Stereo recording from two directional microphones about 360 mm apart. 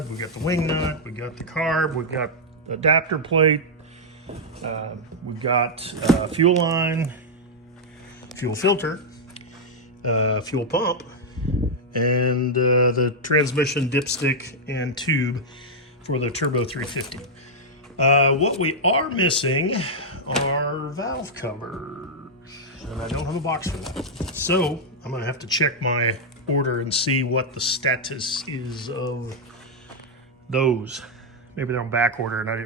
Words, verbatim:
We got the wing nut, we got the carb, we got the adapter plate, uh, we got uh, fuel line, fuel filter, uh, fuel pump, and uh, the transmission dipstick and tube for the Turbo three fifty. Uh, what we are missing are valve covers, and I don't have a box for that. So I'm gonna have to check my order and see what the status is of those. Maybe they're on back order and I didn't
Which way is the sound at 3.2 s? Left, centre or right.
Centre.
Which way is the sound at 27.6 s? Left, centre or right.
Centre.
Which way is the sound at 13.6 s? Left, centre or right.
Left.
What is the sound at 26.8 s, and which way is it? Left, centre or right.
Speech, centre.